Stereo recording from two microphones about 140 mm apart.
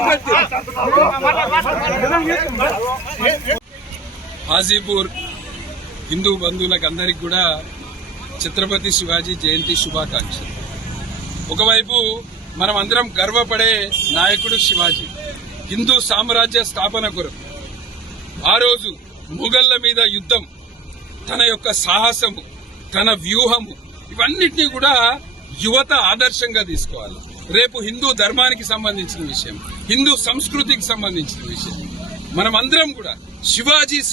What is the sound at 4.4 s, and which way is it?
Speech, 5° right (ahead or behind).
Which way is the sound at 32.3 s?
5° right (ahead or behind).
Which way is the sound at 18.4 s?
5° right (ahead or behind).